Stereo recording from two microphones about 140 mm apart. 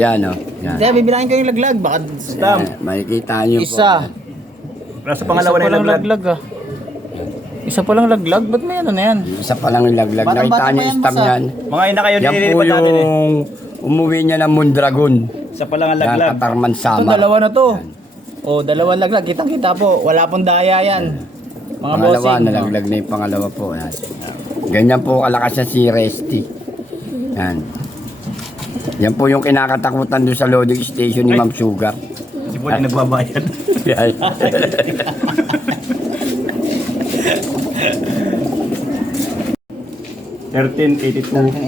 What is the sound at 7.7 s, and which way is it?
Speech, 10° right (ahead or behind).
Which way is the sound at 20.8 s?
45° right (ahead or behind).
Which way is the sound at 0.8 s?
50° right (ahead or behind).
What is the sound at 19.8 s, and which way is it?
A man's voice, 60° right (ahead or behind).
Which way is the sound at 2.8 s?
15° left (ahead or behind).